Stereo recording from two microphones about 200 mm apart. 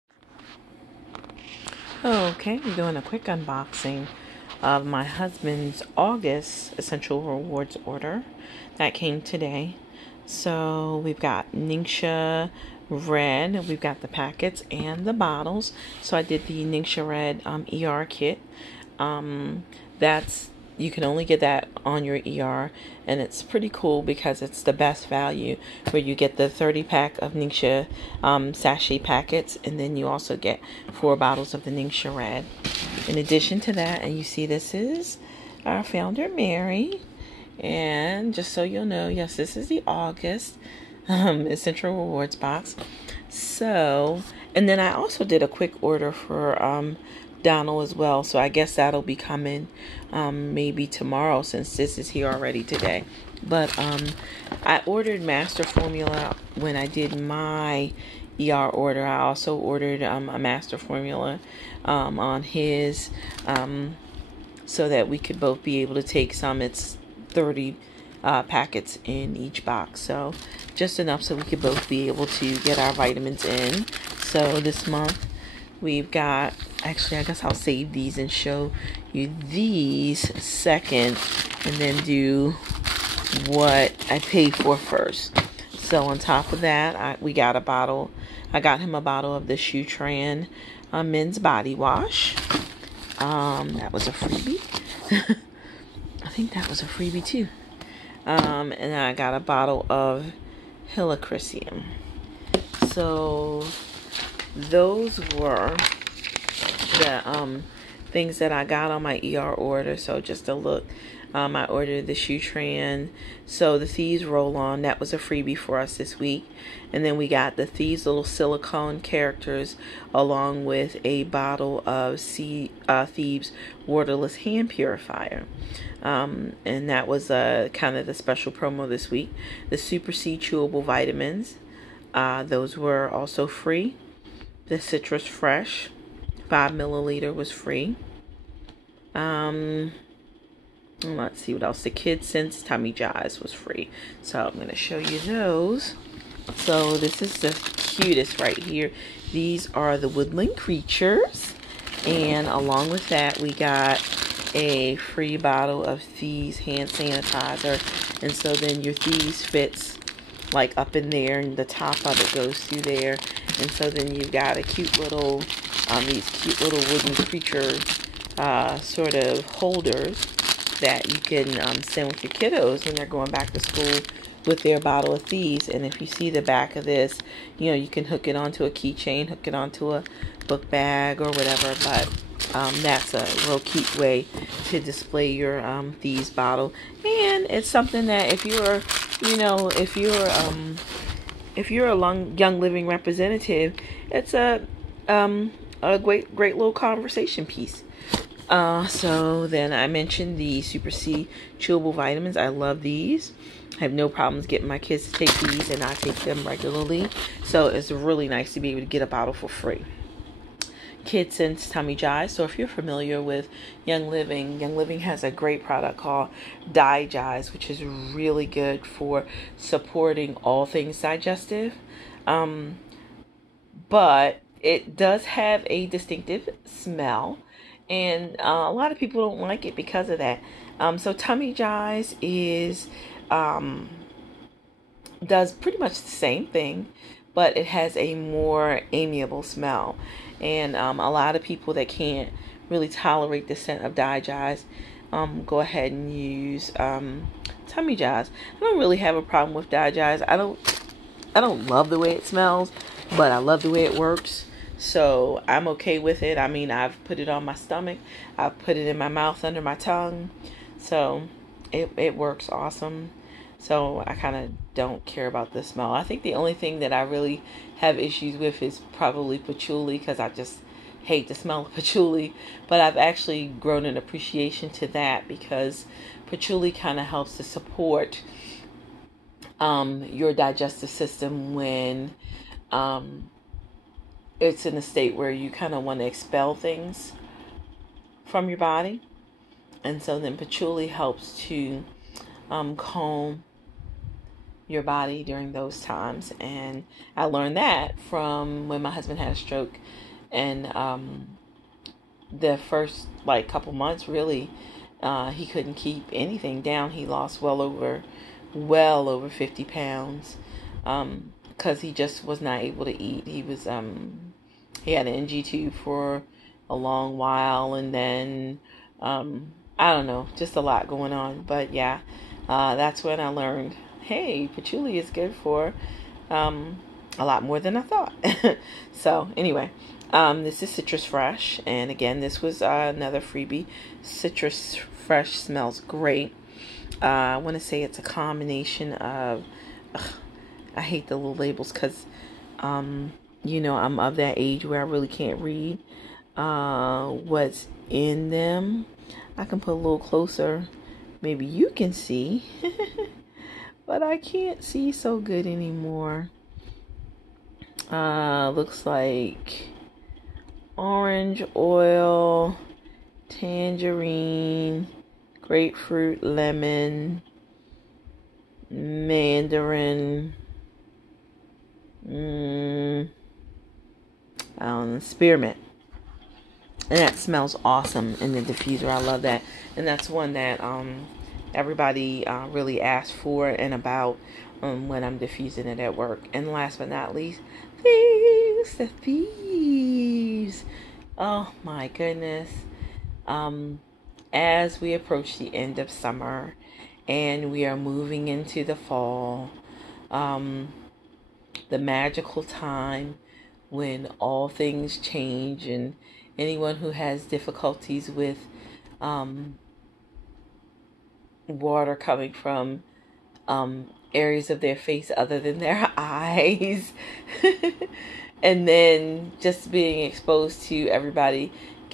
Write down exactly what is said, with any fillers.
Okay, I'm doing a quick unboxing of my husband's August Essential Rewards order that came today. So we've got Ningxia Red, we've got the packets and the bottles. So I did the Ningxia Red um, E R kit. Um, that's you can only get that on your E R, and it's pretty cool because it's the best value, where you get the thirty pack of Ningxia um, sachet packets, and then you also get four bottles of the Ningxia Red. In addition to that, and you see this is our founder Mary, and just so you'll know, yes, this is the August um, Essential Rewards box. So, and then I also did a quick order for um, Donald as well, so I guess that'll be coming um, maybe tomorrow, since this is here already today. But um, I ordered Master Formula when I did my E R order. I also ordered um, a Master Formula um, on his, um, so that we could both be able to take some. It's thirty uh, packets in each box, so just enough so we could both be able to get our vitamins in. So this month we've got, actually I guess I'll save these and show you these second, and then do what I paid for first. So on top of that, I, we got a bottle, I got him a bottle of the Shutran uh, men's body wash. Um, that was a freebie. I think that was a freebie too. Um, and then I got a bottle of Helichrysum. So those were the um, things that I got on my E R order. So just a look, um, I ordered the Shutran. So the Thieves Roll-On, that was a freebie for us this week. And then we got the Thieves little silicone characters, along with a bottle of C, uh, Thieves waterless hand purifier. Um, and that was uh, kind of the special promo this week. The Super C chewable vitamins, uh, those were also free. The Citrus Fresh five milliliter was free. Um, let's see what else. The Kid Sense Tummy Jars was free. So I'm going to show you those. So this is the cutest right here. These are the Woodland Creatures. And along with that, we got a free bottle of Thieves hand sanitizer. And so then your Thieves fits like up in there, and the top of it goes through there. And so then you've got a cute little, um, these cute little wooden creature uh, sort of holders that you can um, send with your kiddos when they're going back to school with their bottle of Thieves. And if you see the back of this, you know, you can hook it onto a keychain, hook it onto a book bag or whatever. But um, that's a real cute way to display your um, Thieves bottle. And it's something that if you're, you know, if you're, um, if you're a long, Young Living representative, it's a um, a great, great little conversation piece. Uh, so then I mentioned the Super C chewable vitamins. I love these. I have no problems getting my kids to take these, and I take them regularly. So it's really nice to be able to get a bottle for free. Kid Sense Tummy Jars. So if you're familiar with Young Living, Young Living has a great product called Digest, which is really good for supporting all things digestive. Um, but it does have a distinctive smell, and uh, a lot of people don't like it because of that. Um, so Tummy Jais is um, does pretty much the same thing, but it has a more amiable smell. And um, a lot of people that can't really tolerate the scent of Di-Jais um, go ahead and use um, Tummy Jais. I don't really have a problem with Di-Jais. I don't, I don't love the way it smells, but I love the way it works. So I'm okay with it. I mean, I've put it on my stomach. I've put it in my mouth under my tongue. So it, it works awesome. So I kind of don't care about the smell. I think the only thing that I really have issues with is probably patchouli, because I just hate the smell of patchouli. But I've actually grown an appreciation to that, because patchouli kind of helps to support um, your digestive system when um, it's in a state where you kind of want to expel things from your body. And so then patchouli helps to um, calm your body during those times. And I learned that from when my husband had a stroke, and um, the first like couple months really uh, he couldn't keep anything down. He lost well over well over fifty pounds um, because he just was not able to eat. He was um, he had an N G tube for a long while, and then um, I don't know, just a lot going on. But yeah, uh, that's when I learned, hey, patchouli is good for um, a lot more than I thought. So anyway, um, this is Citrus Fresh. And again, this was uh, another freebie. Citrus Fresh smells great. Uh, I want to say it's a combination of, ugh, I hate the little labels because, um, you know, I'm of that age where I really can't read uh, what's in them. I can put a little closer. Maybe you can see. But I can't see so good anymore. Uh, looks like orange oil, tangerine, grapefruit, lemon, mandarin, mm, I don't know, spearmint. And that smells awesome in the diffuser. I love that. And that's one that um, everybody uh, really asks for and about um, when I'm diffusing it at work. And last but not least, these, the thieves. Oh my goodness. Um, as we approach the end of summer and we are moving into the fall, um, the magical time when all things change, and anyone who has difficulties with um, water coming from um, areas of their face other than their eyes, and then just being exposed to everybody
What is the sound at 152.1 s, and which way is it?
Speech, 5° left (ahead or behind).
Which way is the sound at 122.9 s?
Centre (ahead or behind).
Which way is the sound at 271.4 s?
5° left (ahead or behind).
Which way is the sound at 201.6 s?
Centre (ahead or behind).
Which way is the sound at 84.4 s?
10° right (ahead or behind).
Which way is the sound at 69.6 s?
Centre (ahead or behind).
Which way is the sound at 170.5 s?
15° left (ahead or behind).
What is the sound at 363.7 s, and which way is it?
Speech, 20° left (ahead or behind).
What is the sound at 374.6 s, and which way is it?
Speech, 20° left (ahead or behind).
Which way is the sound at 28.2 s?
20° left (ahead or behind).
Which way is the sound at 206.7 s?
Centre (ahead or behind).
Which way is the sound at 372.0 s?
20° left (ahead or behind).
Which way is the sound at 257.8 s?
5° left (ahead or behind).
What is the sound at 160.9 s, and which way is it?
Speech, 15° left (ahead or behind).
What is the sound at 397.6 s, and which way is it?
Speech, centre (ahead or behind).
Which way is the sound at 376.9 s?
15° right (ahead or behind).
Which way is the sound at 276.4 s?
5° left (ahead or behind).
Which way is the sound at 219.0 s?
Centre (ahead or behind).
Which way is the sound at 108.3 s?
5° left (ahead or behind).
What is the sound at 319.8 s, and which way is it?
Speech, 10° left (ahead or behind).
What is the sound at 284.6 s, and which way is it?
Speech, 5° left (ahead or behind).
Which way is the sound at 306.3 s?
15° left (ahead or behind).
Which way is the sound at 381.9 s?
15° left (ahead or behind).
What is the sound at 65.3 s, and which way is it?
Speech, 5° left (ahead or behind).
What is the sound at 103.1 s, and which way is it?
Speech, 10° right (ahead or behind).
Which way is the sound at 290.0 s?
5° left (ahead or behind).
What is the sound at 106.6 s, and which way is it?
Crumpling, 30° right (ahead or behind).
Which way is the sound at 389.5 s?
25° right (ahead or behind).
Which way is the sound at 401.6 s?
Centre (ahead or behind).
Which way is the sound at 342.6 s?
15° left (ahead or behind).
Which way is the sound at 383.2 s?
5° left (ahead or behind).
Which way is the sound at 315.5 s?
15° left (ahead or behind).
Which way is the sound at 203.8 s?
5° right (ahead or behind).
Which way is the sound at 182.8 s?
10° left (ahead or behind).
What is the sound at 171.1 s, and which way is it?
Speech, 10° left (ahead or behind).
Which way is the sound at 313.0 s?
40° left (ahead or behind).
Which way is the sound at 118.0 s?
Centre (ahead or behind).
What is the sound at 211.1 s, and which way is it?
Speech, 5° right (ahead or behind).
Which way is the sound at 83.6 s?
5° left (ahead or behind).